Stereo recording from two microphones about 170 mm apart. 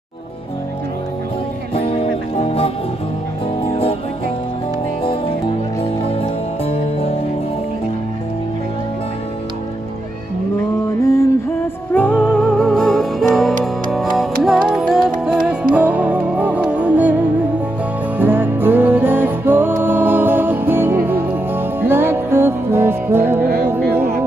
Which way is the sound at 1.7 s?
35° left (ahead or behind).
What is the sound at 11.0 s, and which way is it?
Music, 15° left (ahead or behind).